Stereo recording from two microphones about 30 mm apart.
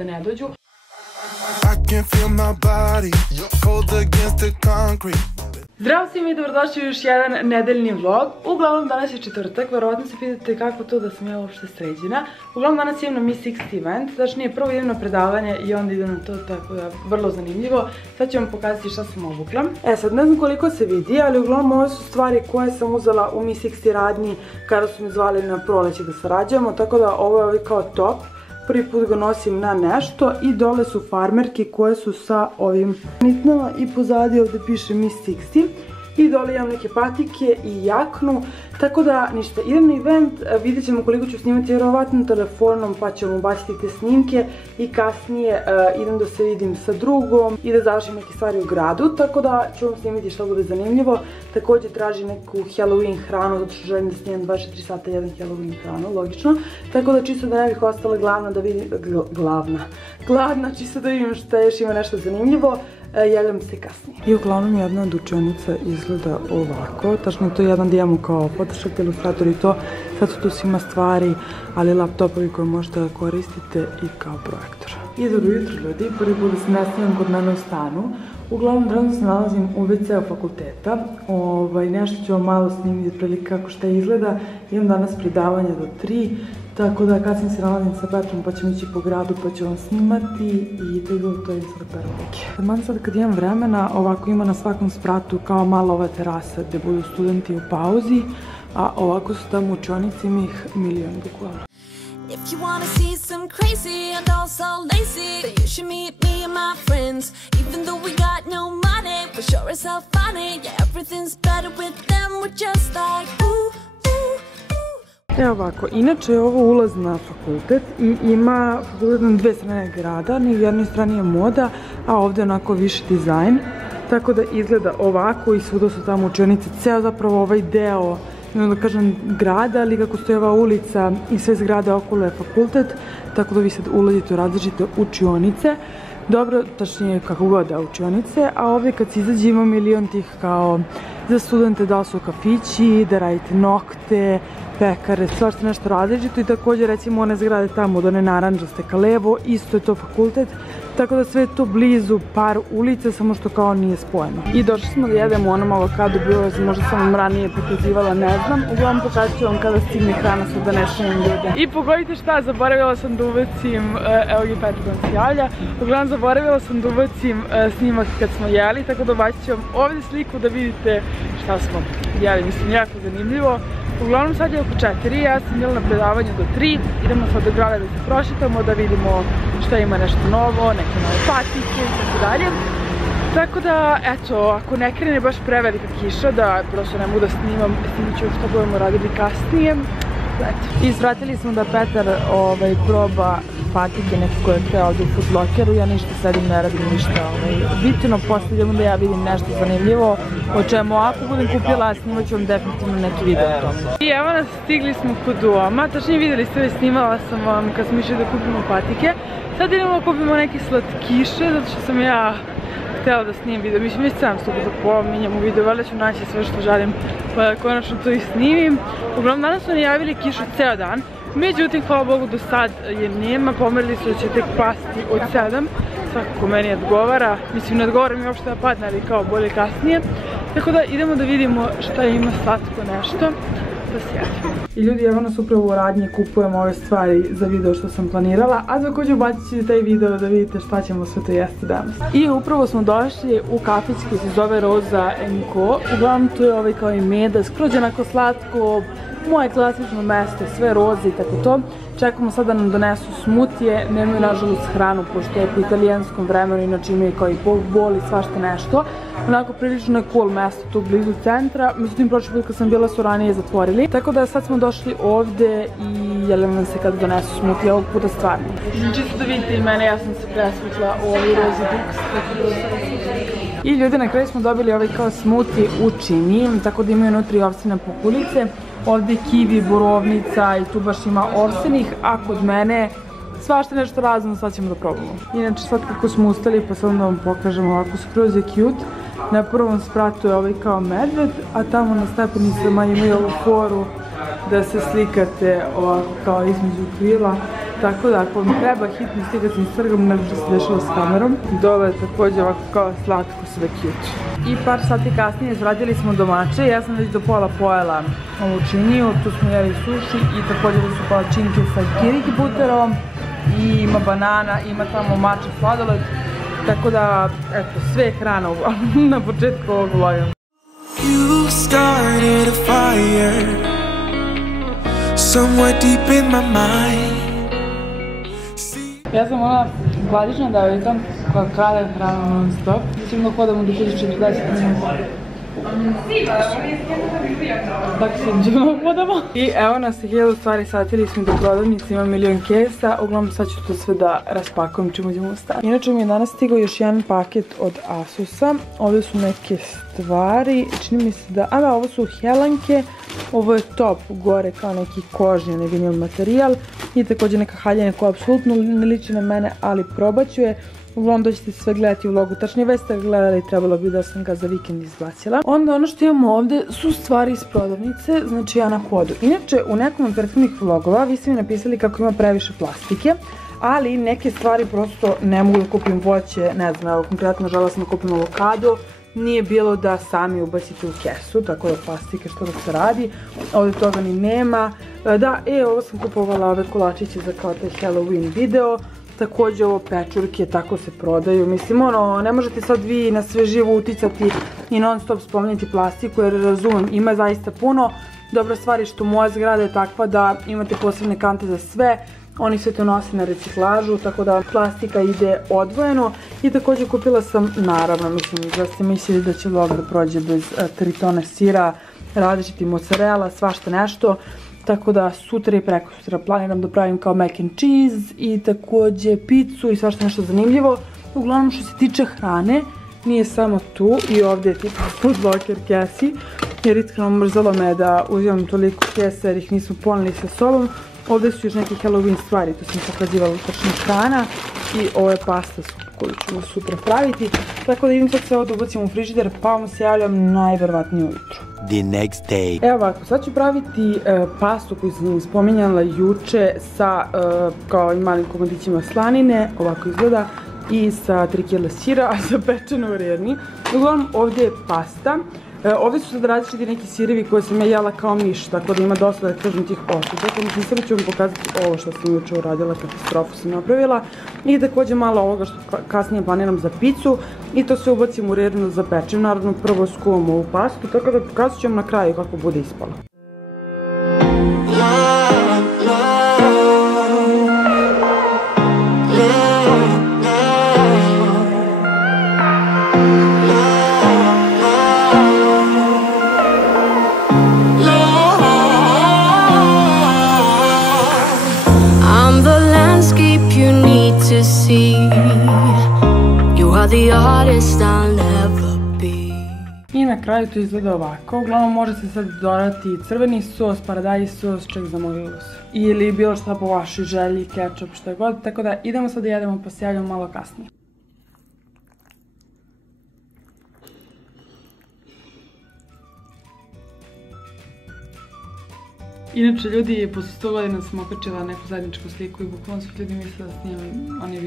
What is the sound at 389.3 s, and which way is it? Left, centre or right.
Speech, centre.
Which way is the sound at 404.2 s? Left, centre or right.
Centre.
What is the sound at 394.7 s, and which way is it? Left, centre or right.
A woman's voice, centre.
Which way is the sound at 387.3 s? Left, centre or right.
Right.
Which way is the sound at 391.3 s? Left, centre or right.
Centre.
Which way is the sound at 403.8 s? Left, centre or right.
Right.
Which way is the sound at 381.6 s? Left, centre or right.
Centre.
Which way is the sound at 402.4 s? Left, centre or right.
Right.